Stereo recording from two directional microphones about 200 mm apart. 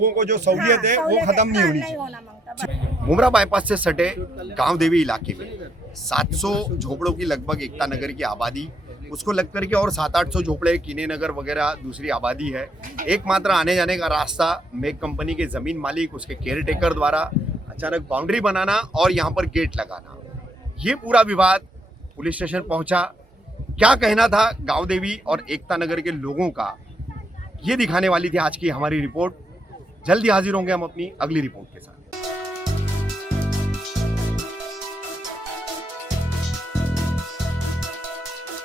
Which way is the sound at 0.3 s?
35° right (ahead or behind).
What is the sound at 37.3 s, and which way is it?
Music, centre (ahead or behind).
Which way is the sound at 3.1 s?
5° right (ahead or behind).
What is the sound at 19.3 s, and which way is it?
A man's voice, 5° right (ahead or behind).